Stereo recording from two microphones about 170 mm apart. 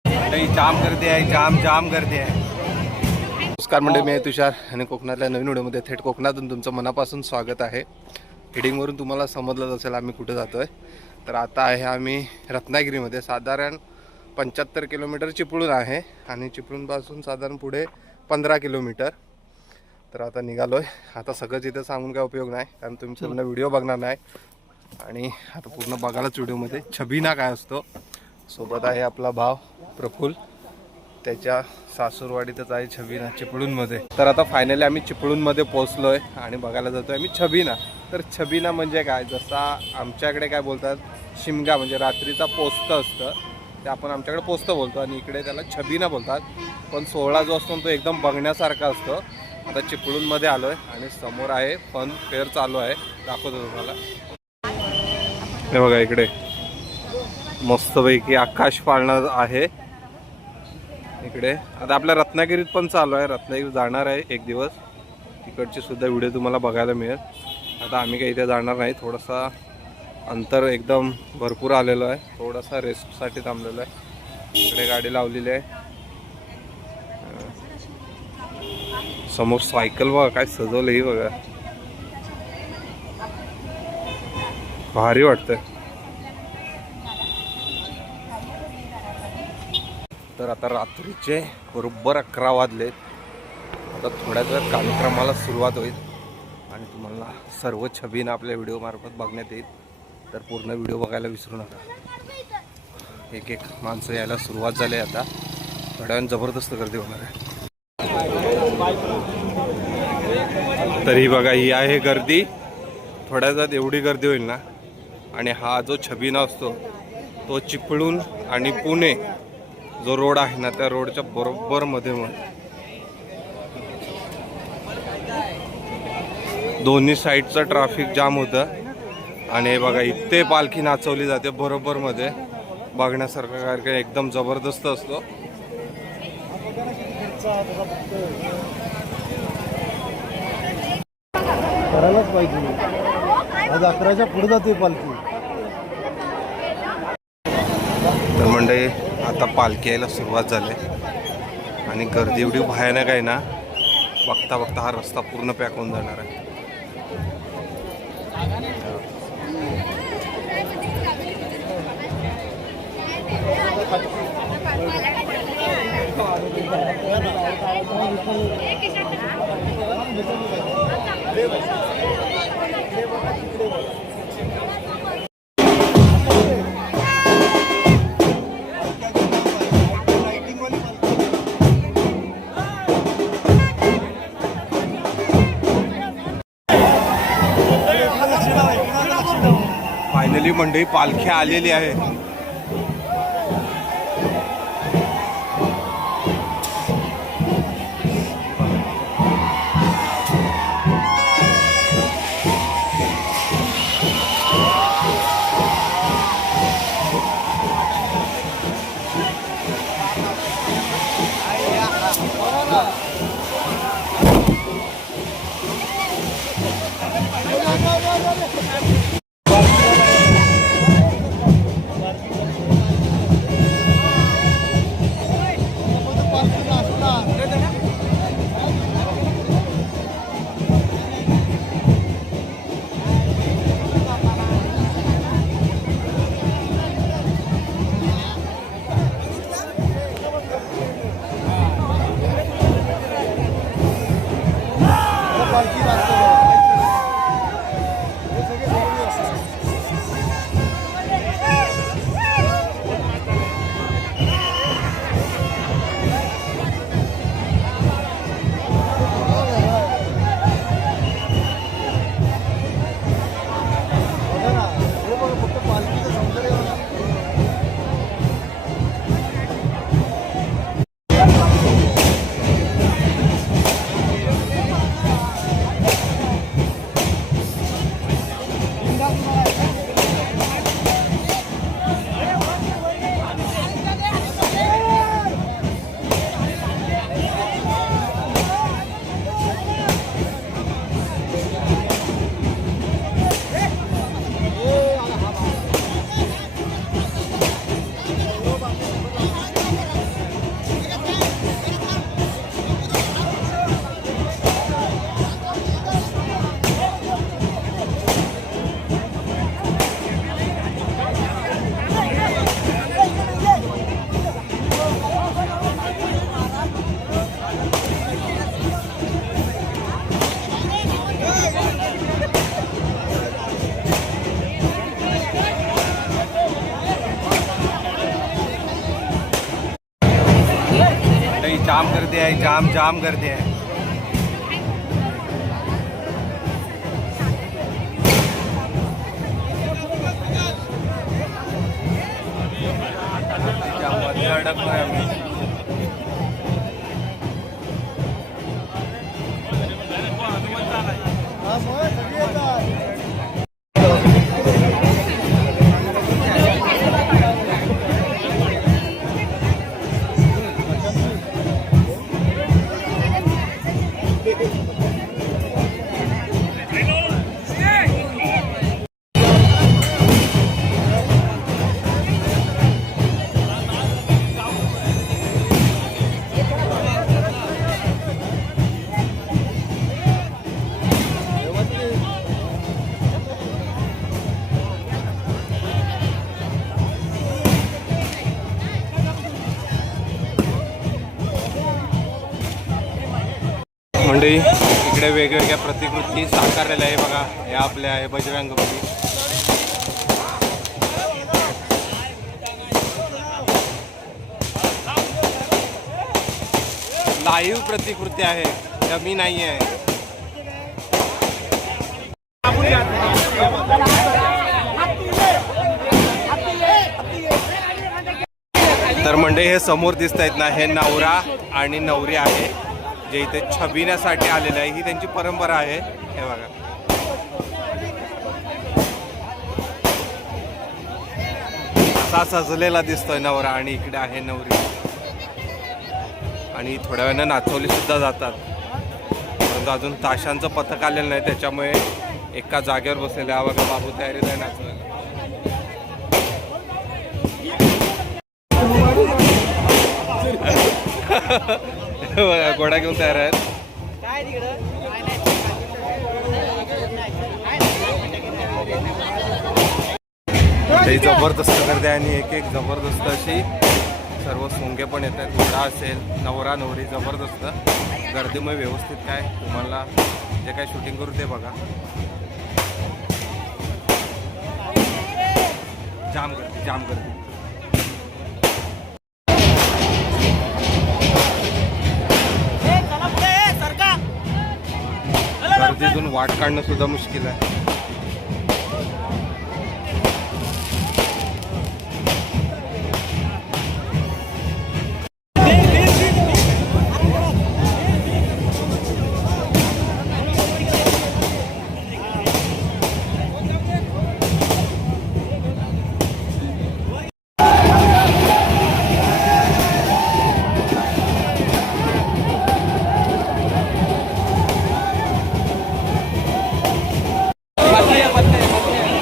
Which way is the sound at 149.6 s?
Centre (ahead or behind).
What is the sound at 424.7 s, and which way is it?
Speech, centre (ahead or behind).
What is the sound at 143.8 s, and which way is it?
Speech, 40° left (ahead or behind).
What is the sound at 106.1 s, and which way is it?
Speech, 10° left (ahead or behind).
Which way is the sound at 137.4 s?
55° right (ahead or behind).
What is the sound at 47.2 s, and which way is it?
Speech, 10° left (ahead or behind).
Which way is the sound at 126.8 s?
5° right (ahead or behind).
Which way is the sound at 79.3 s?
10° right (ahead or behind).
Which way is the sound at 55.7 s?
5° right (ahead or behind).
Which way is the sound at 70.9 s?
5° right (ahead or behind).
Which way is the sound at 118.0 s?
5° right (ahead or behind).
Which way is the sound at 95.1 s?
10° left (ahead or behind).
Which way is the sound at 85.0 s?
10° right (ahead or behind).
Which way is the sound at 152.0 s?
Centre (ahead or behind).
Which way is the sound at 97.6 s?
10° left (ahead or behind).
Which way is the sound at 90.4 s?
5° left (ahead or behind).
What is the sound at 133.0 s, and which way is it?
A man's voice, 15° right (ahead or behind).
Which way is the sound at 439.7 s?
Centre (ahead or behind).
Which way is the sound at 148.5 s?
5° right (ahead or behind).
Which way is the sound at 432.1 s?
5° left (ahead or behind).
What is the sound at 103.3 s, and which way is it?
Speech, 5° left (ahead or behind).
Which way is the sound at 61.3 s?
5° right (ahead or behind).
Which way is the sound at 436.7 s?
Centre (ahead or behind).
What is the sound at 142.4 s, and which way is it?
Speech, 45° left (ahead or behind).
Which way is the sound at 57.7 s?
10° right (ahead or behind).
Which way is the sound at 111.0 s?
5° right (ahead or behind).